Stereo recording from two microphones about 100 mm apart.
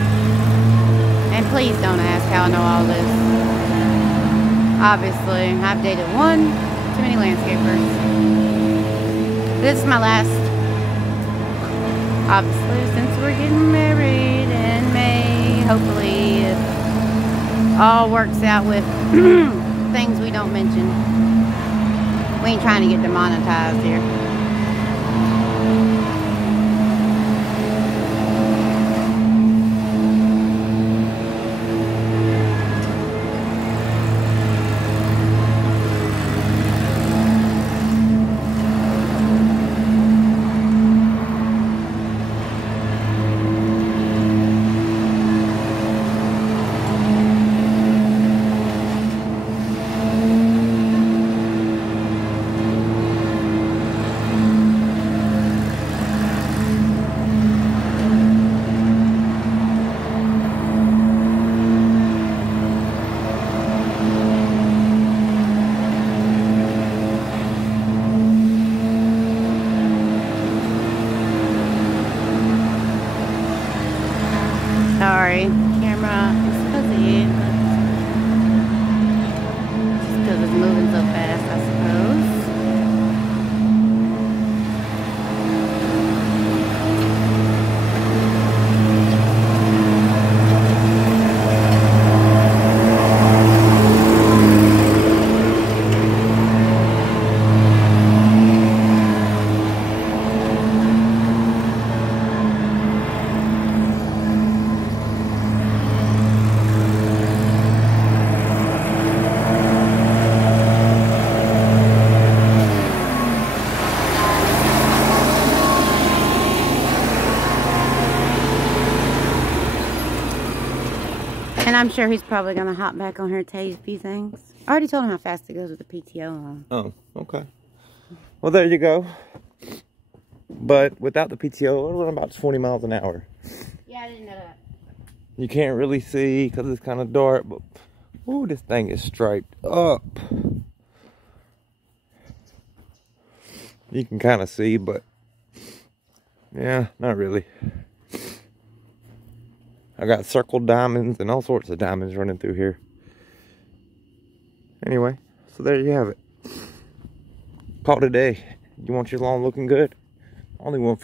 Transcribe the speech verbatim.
And please don't ask how I know all this. Obviously, I've dated one too many landscapers. This is my last. Obviously, since we're getting married in May, hopefully, if all works out with things we don't mention. We ain't trying to get demonetized here. Sorry, camera is fuzzy. Just because it's moving so fast, I suppose. And I'm sure he's probably going to hop back on here and tell you a few things. I already told him how fast it goes with the P T O on. Oh, okay. Well, there you go. But without the P T O, it'll run about twenty miles an hour. Yeah, I didn't know that. You can't really see because it's kind of dark, but ooh, this thing is striped up. You can kind of see, but yeah, not really. I got circled diamonds and all sorts of diamonds running through here. Anyway, so there you have it. Call it a day. You want your lawn looking good? Only one.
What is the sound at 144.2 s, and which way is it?
Speech, 5° left (ahead or behind).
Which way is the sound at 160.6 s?
20° left (ahead or behind).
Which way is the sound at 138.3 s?
20° right (ahead or behind).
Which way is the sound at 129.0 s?
35° right (ahead or behind).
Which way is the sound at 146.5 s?
15° right (ahead or behind).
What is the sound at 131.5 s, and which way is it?
Speech, 35° left (ahead or behind).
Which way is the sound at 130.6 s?
10° left (ahead or behind).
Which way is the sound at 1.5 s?
Centre (ahead or behind).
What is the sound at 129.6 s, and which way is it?
Speech, 10° right (ahead or behind).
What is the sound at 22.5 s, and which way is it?
Speech, 5° right (ahead or behind).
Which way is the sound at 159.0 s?
5° right (ahead or behind).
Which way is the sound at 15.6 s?
Centre (ahead or behind).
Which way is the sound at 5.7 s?
5° right (ahead or behind).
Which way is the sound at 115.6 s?
55° right (ahead or behind).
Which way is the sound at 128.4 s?
25° right (ahead or behind).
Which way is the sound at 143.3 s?
15° right (ahead or behind).